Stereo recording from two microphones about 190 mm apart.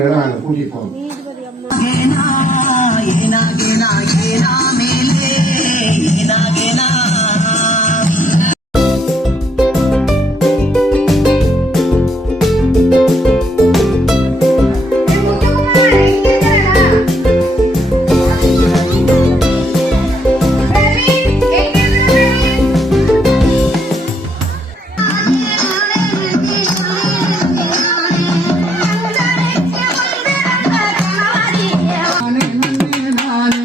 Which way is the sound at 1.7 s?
50° left (ahead or behind).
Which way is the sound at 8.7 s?
Centre (ahead or behind).